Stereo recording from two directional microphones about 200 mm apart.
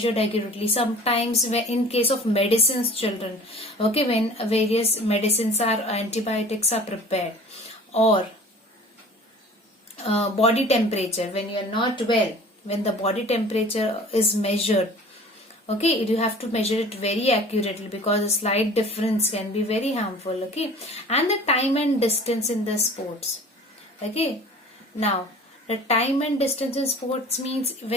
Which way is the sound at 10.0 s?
30° left (ahead or behind).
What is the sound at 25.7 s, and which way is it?
A woman's voice, 30° left (ahead or behind).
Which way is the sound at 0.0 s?
30° left (ahead or behind).